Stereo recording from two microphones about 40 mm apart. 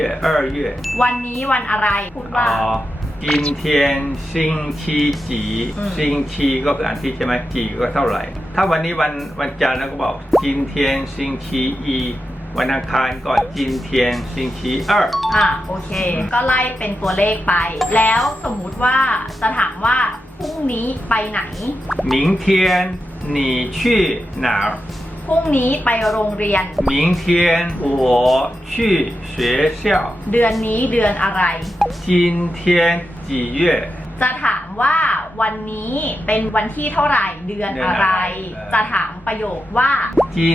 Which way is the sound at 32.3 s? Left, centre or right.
Left.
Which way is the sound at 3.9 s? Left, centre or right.
Left.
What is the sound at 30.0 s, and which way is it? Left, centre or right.
A woman's voice, left.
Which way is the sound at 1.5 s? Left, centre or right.
Left.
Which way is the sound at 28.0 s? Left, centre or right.
Centre.